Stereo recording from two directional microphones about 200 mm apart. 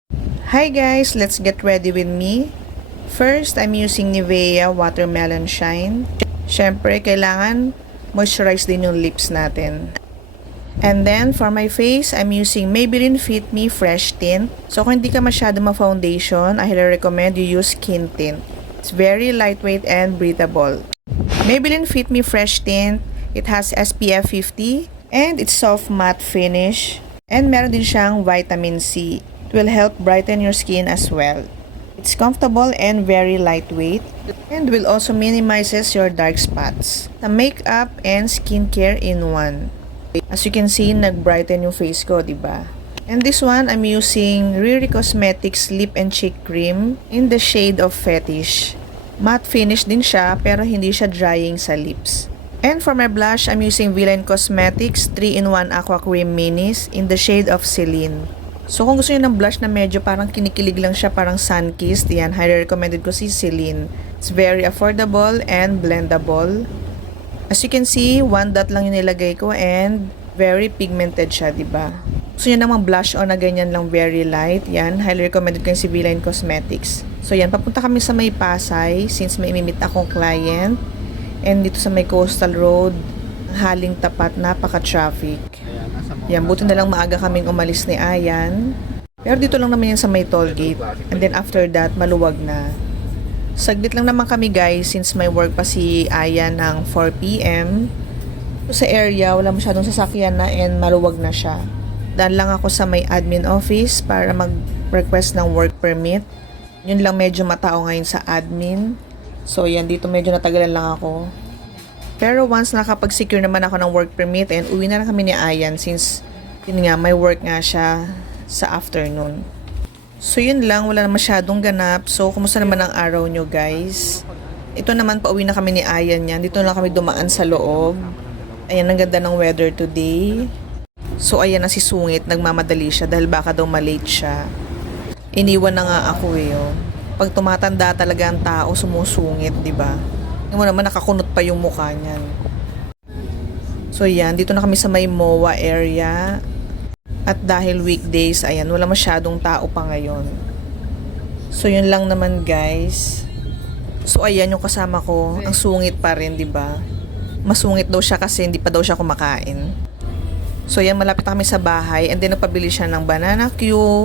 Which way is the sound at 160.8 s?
50° right (ahead or behind).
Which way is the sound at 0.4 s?
40° right (ahead or behind).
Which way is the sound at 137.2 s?
45° right (ahead or behind).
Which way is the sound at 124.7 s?
40° right (ahead or behind).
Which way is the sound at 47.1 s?
40° right (ahead or behind).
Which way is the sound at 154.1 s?
45° right (ahead or behind).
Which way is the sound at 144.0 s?
40° right (ahead or behind).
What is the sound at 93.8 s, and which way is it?
Speech, 40° right (ahead or behind).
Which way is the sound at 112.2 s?
45° right (ahead or behind).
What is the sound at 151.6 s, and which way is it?
A woman's voice, 35° right (ahead or behind).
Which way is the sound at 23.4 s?
45° right (ahead or behind).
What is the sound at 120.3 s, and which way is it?
Speech, 40° right (ahead or behind).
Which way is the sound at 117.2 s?
40° right (ahead or behind).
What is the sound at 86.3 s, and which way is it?
Speech, 40° right (ahead or behind).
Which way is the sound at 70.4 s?
45° right (ahead or behind).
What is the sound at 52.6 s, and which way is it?
Speech, 45° right (ahead or behind).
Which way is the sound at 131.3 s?
45° right (ahead or behind).